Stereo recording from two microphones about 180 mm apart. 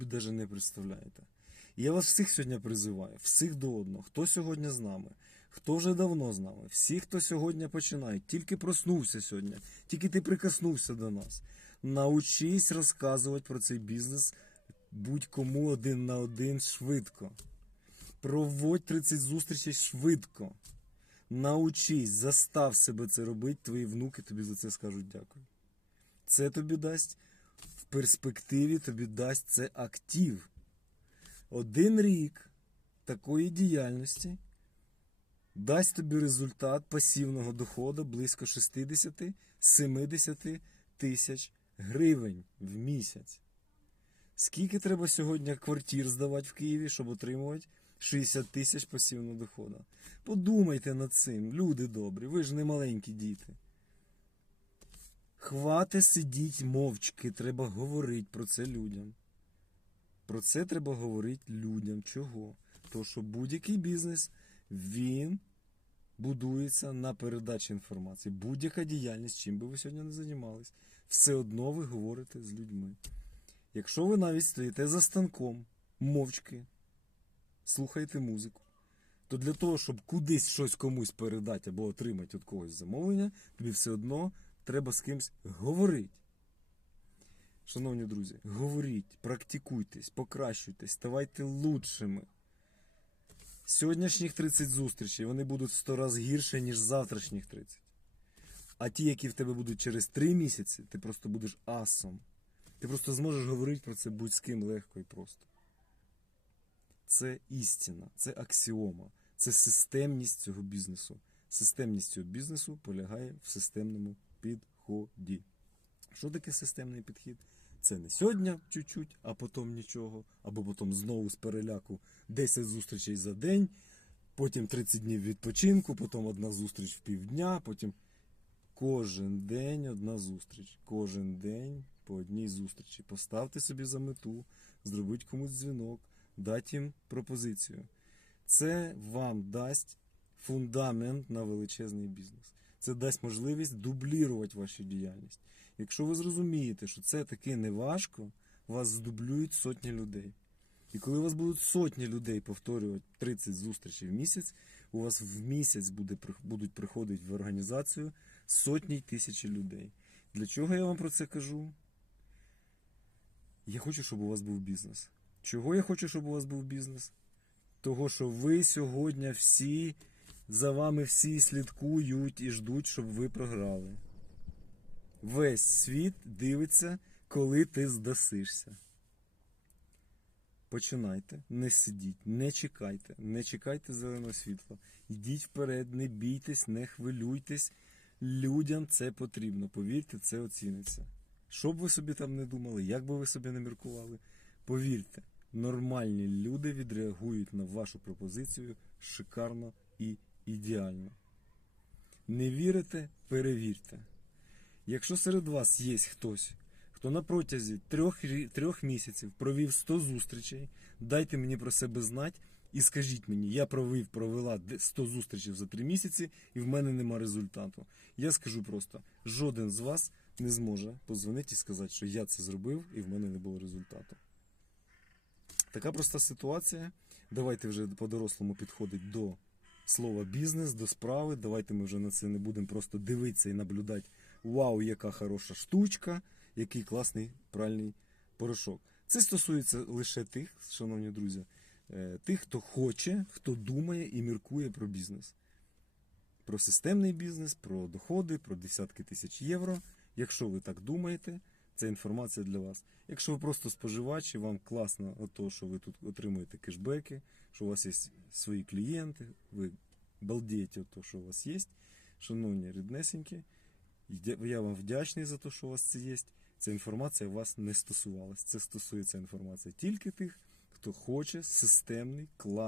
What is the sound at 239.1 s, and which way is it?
Speech, 5° right (ahead or behind).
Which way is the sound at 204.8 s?
10° left (ahead or behind).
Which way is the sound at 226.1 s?
10° left (ahead or behind).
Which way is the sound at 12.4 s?
10° left (ahead or behind).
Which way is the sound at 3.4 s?
10° left (ahead or behind).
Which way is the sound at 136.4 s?
10° left (ahead or behind).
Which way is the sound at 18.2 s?
10° left (ahead or behind).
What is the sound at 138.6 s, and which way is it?
Speech, 10° left (ahead or behind).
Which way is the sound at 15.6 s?
10° left (ahead or behind).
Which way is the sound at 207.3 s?
10° left (ahead or behind).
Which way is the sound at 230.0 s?
5° left (ahead or behind).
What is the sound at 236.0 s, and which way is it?
Speech, 10° left (ahead or behind).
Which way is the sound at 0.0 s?
10° left (ahead or behind).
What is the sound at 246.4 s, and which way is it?
Speech, 5° left (ahead or behind).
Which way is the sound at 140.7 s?
5° left (ahead or behind).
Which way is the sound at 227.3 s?
10° left (ahead or behind).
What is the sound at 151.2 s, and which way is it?
Speech, 10° left (ahead or behind).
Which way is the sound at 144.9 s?
5° left (ahead or behind).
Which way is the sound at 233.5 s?
10° left (ahead or behind).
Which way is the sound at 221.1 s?
10° left (ahead or behind).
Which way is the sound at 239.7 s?
10° left (ahead or behind).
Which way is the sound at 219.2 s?
10° left (ahead or behind).